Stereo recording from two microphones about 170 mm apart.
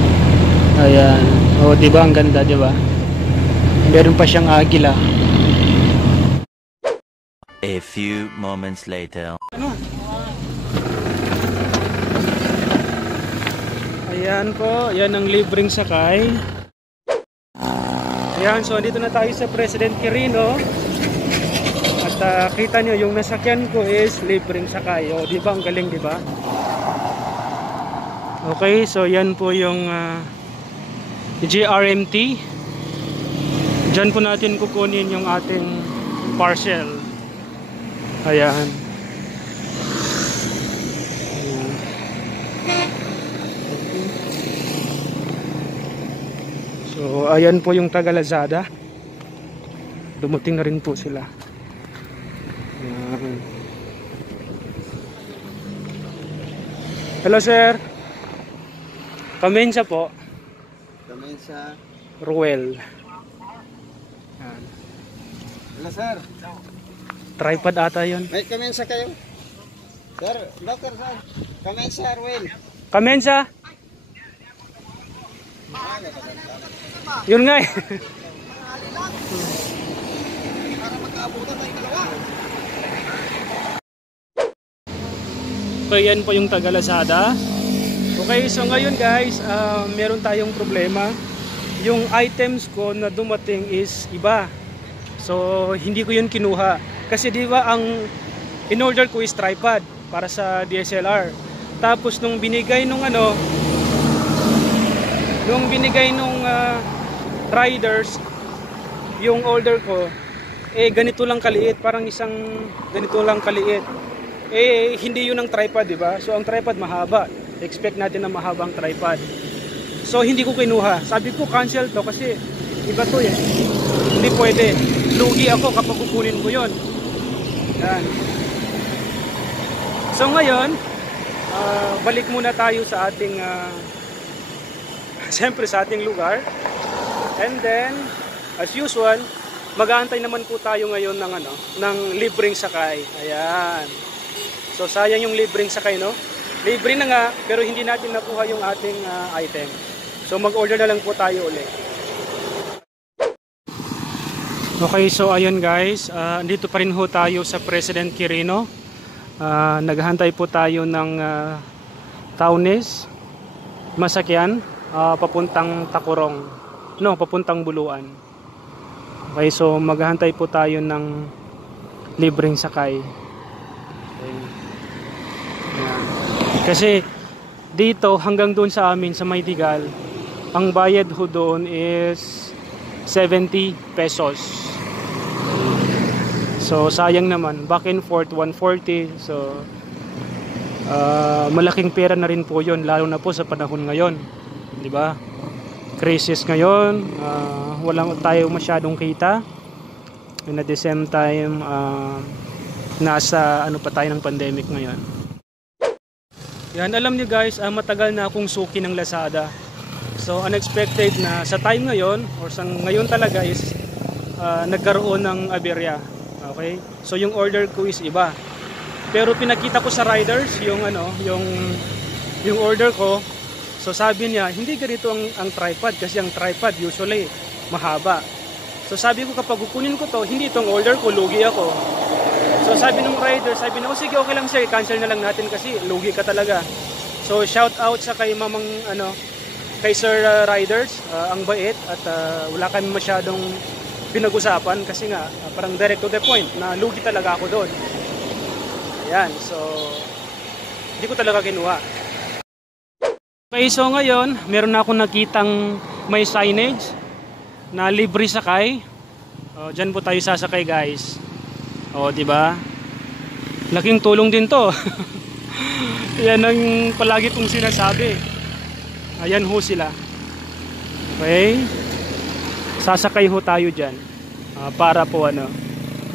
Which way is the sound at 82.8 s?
65° left (ahead or behind).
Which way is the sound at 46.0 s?
50° left (ahead or behind).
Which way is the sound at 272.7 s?
10° right (ahead or behind).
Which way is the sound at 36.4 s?
5° left (ahead or behind).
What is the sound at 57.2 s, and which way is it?
Speech, 15° left (ahead or behind).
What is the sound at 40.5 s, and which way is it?
Vehicle, 35° left (ahead or behind).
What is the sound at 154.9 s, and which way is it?
Speech, 10° right (ahead or behind).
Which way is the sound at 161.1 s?
10° right (ahead or behind).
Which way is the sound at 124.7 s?
80° left.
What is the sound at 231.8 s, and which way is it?
Vehicle, 50° right (ahead or behind).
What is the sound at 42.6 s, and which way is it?
Vehicle, 90° left.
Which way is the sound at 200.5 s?
5° right (ahead or behind).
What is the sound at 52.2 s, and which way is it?
Vehicle, 75° left (ahead or behind).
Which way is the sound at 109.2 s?
10° left (ahead or behind).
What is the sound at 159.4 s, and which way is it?
Speech, 10° right (ahead or behind).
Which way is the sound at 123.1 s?
60° right (ahead or behind).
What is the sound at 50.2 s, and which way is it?
Speech, 10° left (ahead or behind).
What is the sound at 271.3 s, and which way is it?
Speech, 5° right (ahead or behind).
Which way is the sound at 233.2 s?
10° left (ahead or behind).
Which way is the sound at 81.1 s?
35° right (ahead or behind).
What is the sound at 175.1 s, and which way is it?
Vehicle, 5° right (ahead or behind).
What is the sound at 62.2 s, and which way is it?
Speech, 5° left (ahead or behind).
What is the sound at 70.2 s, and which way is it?
Speech, 75° left (ahead or behind).